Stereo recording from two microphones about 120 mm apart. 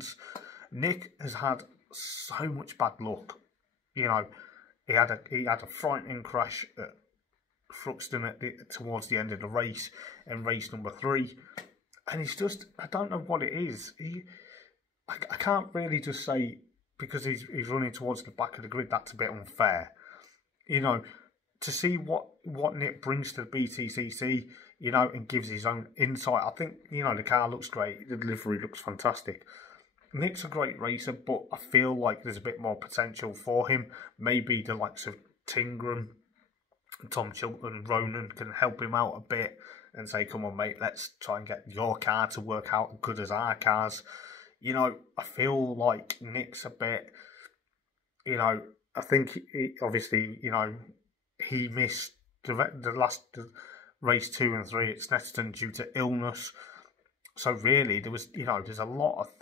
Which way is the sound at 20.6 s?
25° right (ahead or behind).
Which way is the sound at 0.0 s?
30° right (ahead or behind).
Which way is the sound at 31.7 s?
30° right (ahead or behind).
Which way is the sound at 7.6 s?
25° right (ahead or behind).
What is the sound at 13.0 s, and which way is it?
Speech, 30° right (ahead or behind).